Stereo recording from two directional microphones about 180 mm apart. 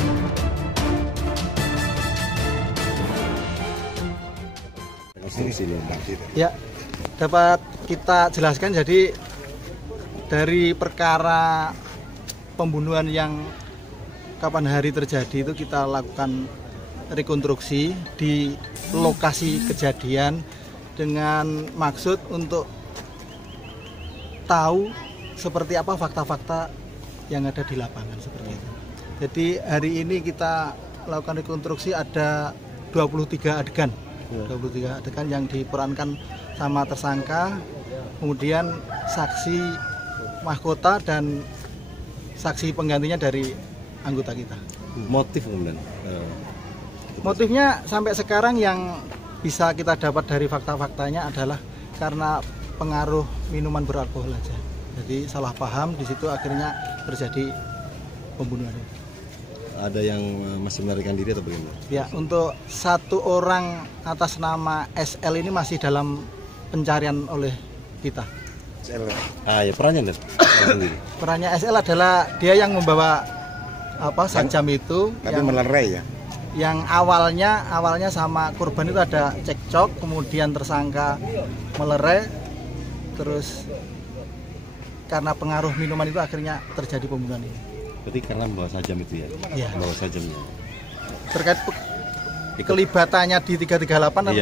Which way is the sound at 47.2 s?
10° left (ahead or behind).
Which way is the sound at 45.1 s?
55° left (ahead or behind).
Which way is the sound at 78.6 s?
20° right (ahead or behind).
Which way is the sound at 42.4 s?
Centre (ahead or behind).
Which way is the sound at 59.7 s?
55° left (ahead or behind).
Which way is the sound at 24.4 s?
Centre (ahead or behind).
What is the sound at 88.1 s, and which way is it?
Speech, 45° left (ahead or behind).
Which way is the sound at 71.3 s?
5° right (ahead or behind).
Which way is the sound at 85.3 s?
15° right (ahead or behind).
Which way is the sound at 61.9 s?
Centre (ahead or behind).